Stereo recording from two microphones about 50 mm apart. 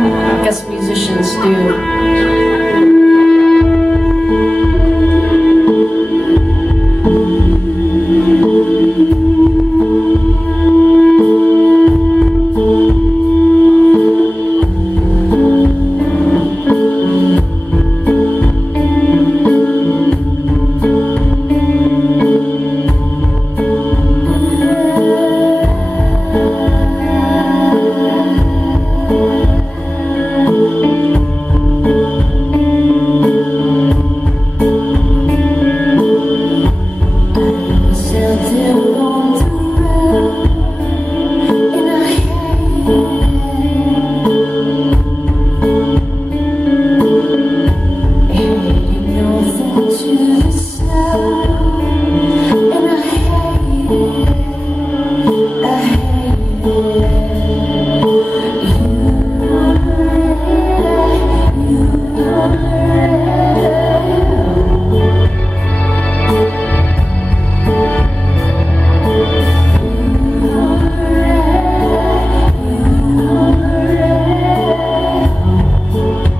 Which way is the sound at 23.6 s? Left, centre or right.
Left.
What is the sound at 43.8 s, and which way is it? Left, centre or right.
Music, left.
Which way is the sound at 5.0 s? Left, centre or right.
Left.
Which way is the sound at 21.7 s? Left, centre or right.
Left.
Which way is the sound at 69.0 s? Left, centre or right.
Centre.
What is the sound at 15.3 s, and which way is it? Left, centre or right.
Music, left.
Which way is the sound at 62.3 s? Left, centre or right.
Left.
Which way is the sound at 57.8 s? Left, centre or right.
Left.